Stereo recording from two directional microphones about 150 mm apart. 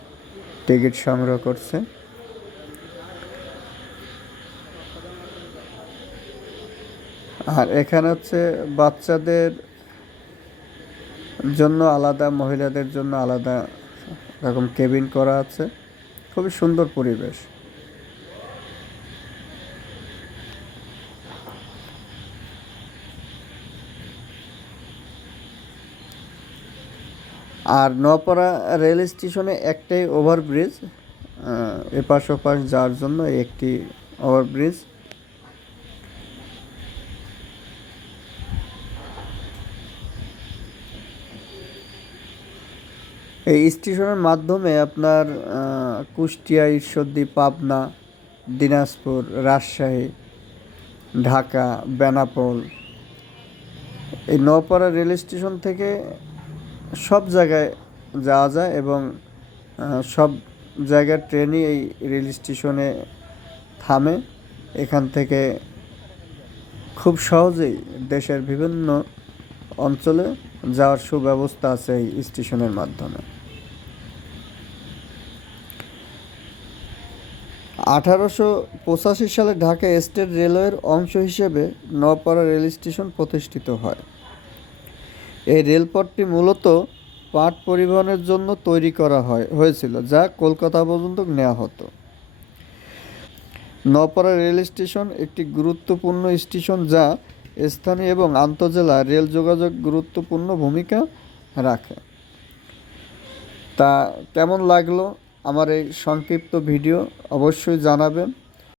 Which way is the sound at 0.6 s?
25° left (ahead or behind).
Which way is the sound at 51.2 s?
25° left (ahead or behind).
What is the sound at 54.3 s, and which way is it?
Speech, 20° left (ahead or behind).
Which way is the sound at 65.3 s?
20° left (ahead or behind).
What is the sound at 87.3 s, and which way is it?
Speech, 55° left (ahead or behind).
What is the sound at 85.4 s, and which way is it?
Speech, 40° left (ahead or behind).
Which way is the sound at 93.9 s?
50° left (ahead or behind).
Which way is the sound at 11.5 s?
20° left (ahead or behind).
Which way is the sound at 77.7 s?
45° left (ahead or behind).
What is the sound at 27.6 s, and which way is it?
Speech, 20° left (ahead or behind).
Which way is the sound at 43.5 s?
20° left (ahead or behind).